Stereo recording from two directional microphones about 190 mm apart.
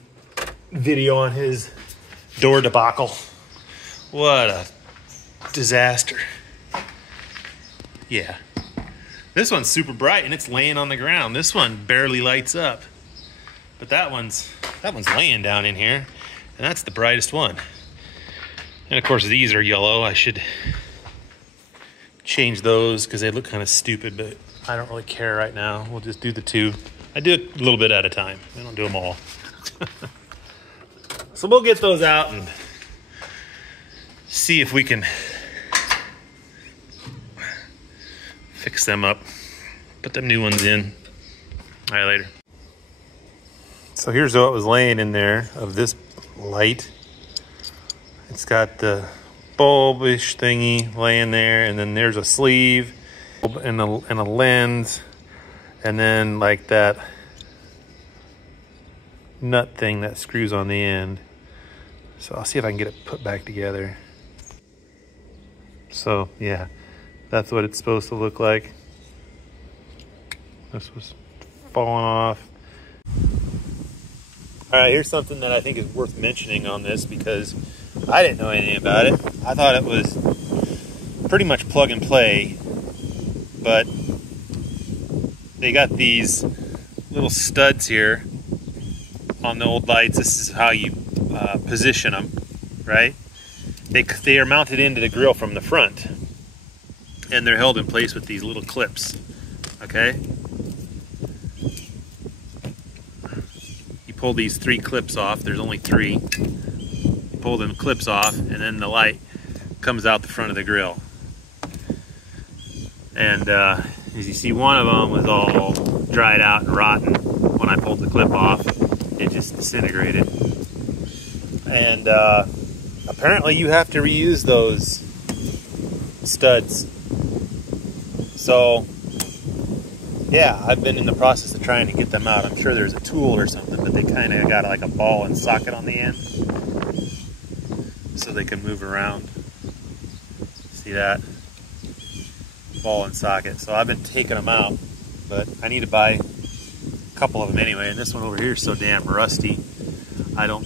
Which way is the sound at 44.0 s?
5° right (ahead or behind).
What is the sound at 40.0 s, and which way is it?
Speech, 30° right (ahead or behind).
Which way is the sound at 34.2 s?
5° right (ahead or behind).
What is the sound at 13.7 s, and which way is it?
Speech, 15° left (ahead or behind).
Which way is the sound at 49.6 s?
5° right (ahead or behind).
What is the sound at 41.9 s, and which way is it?
Speech, 10° right (ahead or behind).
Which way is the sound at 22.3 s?
Centre (ahead or behind).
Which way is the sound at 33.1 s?
5° right (ahead or behind).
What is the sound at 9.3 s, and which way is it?
Speech, 10° left (ahead or behind).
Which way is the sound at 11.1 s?
5° right (ahead or behind).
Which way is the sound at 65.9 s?
10° right (ahead or behind).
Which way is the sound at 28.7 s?
15° left (ahead or behind).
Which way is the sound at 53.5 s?
5° right (ahead or behind).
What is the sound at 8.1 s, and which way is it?
Speech, 5° right (ahead or behind).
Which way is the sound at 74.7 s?
15° right (ahead or behind).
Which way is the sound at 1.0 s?
20° right (ahead or behind).